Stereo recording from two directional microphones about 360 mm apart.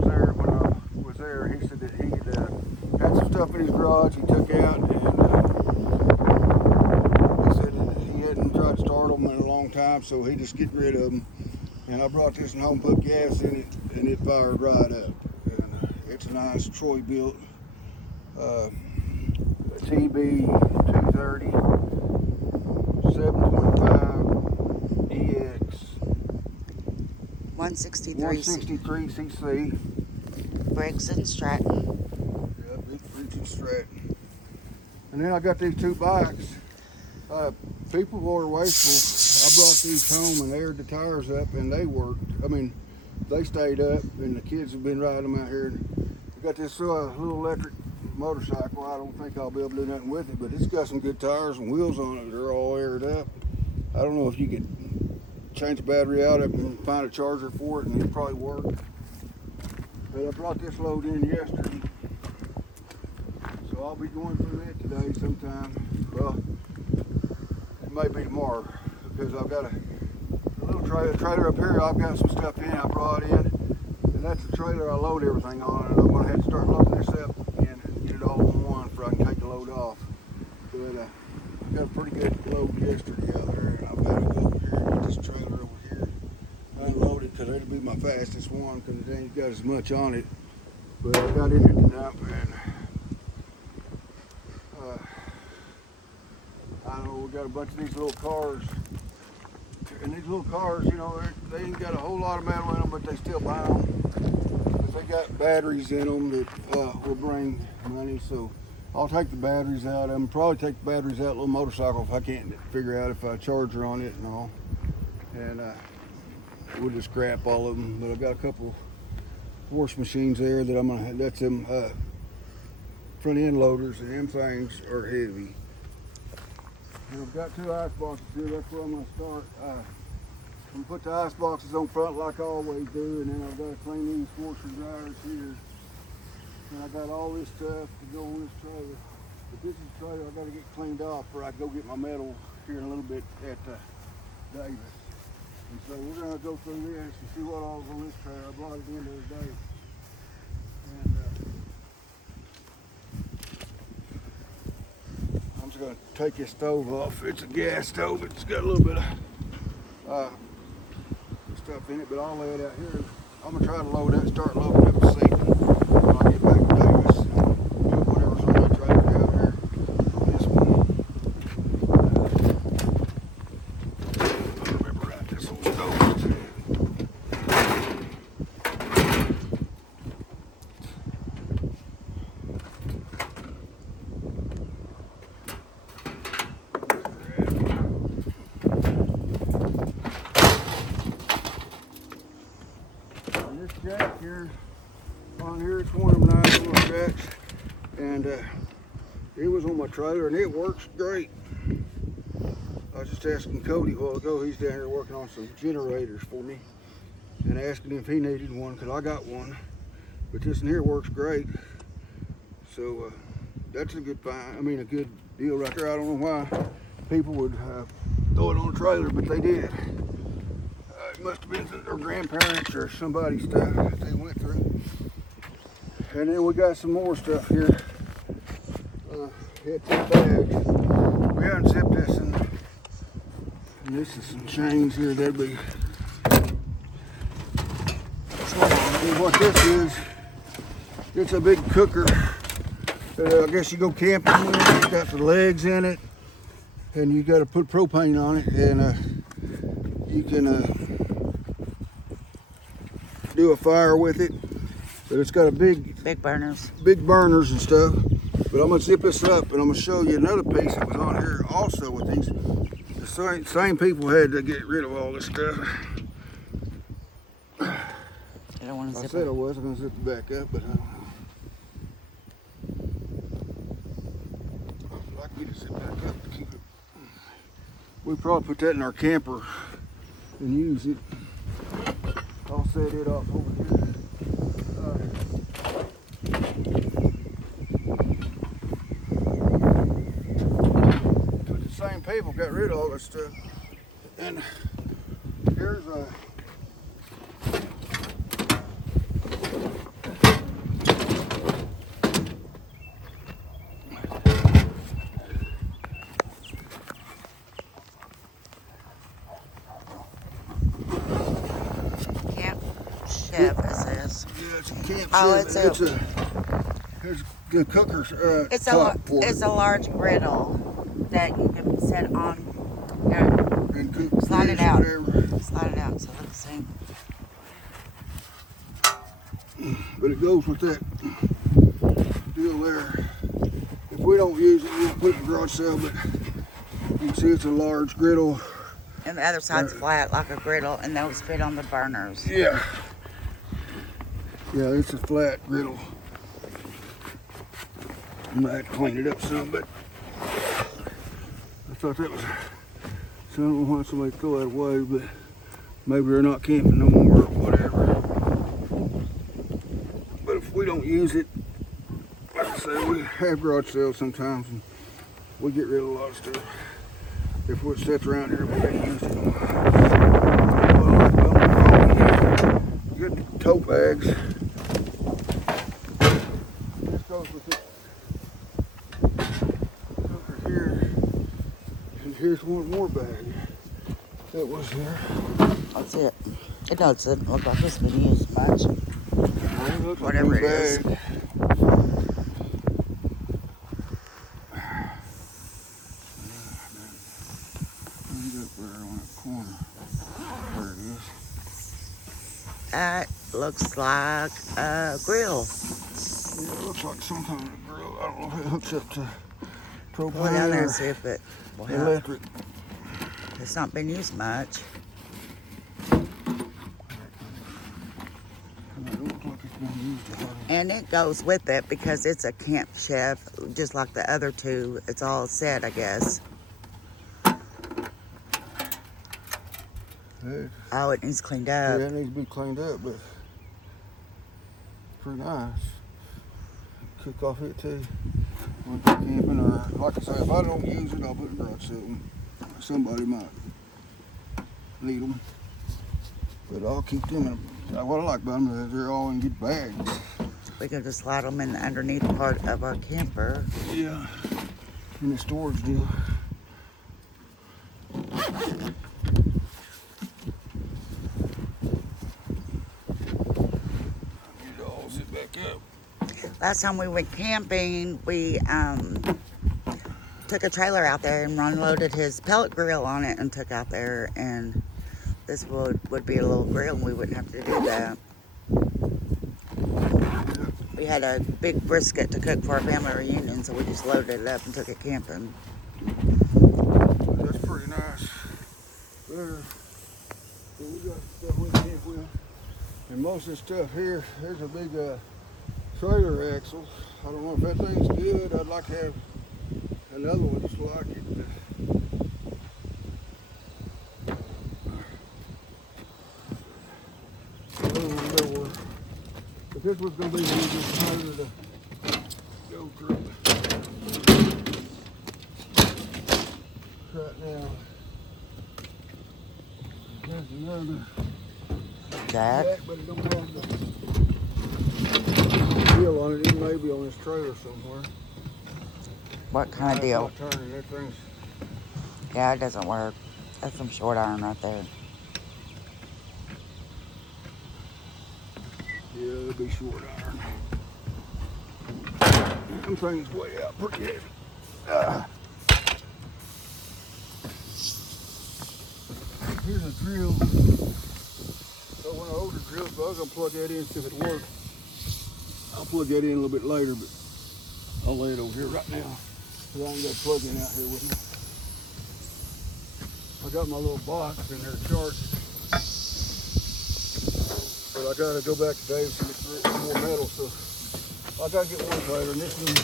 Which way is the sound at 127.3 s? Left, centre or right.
Centre.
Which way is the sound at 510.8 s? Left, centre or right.
Centre.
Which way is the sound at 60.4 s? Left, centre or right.
Centre.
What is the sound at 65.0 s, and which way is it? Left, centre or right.
Speech, centre.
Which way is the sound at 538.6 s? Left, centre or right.
Centre.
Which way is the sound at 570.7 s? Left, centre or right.
Centre.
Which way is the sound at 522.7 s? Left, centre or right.
Centre.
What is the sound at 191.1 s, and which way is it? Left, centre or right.
Bird, centre.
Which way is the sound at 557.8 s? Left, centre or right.
Right.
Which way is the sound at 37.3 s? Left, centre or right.
Centre.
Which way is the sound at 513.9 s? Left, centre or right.
Centre.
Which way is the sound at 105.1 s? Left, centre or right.
Centre.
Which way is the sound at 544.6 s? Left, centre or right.
Centre.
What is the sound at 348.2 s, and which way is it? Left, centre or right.
Speech, centre.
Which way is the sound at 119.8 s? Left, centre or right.
Right.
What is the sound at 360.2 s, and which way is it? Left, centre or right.
Vehicle, centre.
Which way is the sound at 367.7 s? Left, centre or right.
Centre.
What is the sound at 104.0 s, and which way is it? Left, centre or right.
Clip-clop, centre.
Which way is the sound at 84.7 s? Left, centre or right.
Centre.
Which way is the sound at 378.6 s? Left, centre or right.
Centre.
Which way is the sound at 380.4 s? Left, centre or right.
Centre.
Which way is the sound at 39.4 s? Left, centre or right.
Right.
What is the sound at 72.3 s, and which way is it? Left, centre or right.
Speech, centre.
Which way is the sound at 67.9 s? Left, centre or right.
Centre.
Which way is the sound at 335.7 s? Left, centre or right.
Centre.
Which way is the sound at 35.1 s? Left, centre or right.
Right.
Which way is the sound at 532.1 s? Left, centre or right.
Centre.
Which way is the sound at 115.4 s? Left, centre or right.
Right.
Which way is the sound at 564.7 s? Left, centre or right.
Centre.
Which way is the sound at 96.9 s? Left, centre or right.
Centre.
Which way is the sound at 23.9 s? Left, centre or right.
Centre.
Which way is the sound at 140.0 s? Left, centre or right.
Centre.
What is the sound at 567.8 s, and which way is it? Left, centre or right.
Speech, centre.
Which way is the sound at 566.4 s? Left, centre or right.
Centre.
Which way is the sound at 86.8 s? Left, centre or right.
Centre.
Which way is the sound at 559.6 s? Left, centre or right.
Centre.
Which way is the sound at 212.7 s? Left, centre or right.
Centre.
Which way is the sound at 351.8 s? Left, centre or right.
Centre.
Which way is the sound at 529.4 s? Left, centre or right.
Centre.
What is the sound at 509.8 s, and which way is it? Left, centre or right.
Speech, centre.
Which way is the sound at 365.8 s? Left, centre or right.
Centre.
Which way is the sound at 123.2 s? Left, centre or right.
Right.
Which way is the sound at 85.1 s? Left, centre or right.
Centre.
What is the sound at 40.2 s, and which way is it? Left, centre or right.
Speech, right.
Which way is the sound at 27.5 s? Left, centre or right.
Centre.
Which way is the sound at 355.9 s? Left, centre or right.
Centre.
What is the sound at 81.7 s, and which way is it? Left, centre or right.
Speech, right.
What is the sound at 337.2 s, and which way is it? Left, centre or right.
Speech, centre.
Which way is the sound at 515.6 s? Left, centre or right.
Centre.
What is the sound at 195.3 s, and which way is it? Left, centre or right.
Speech, centre.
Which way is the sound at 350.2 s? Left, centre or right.
Centre.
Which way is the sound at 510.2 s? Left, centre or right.
Centre.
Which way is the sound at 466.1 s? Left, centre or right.
Centre.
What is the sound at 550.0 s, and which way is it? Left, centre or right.
Speech, centre.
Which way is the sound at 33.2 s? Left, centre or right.
Right.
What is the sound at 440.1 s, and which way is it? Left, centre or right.
Speech, centre.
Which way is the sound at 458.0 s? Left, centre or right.
Centre.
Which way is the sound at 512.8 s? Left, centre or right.
Centre.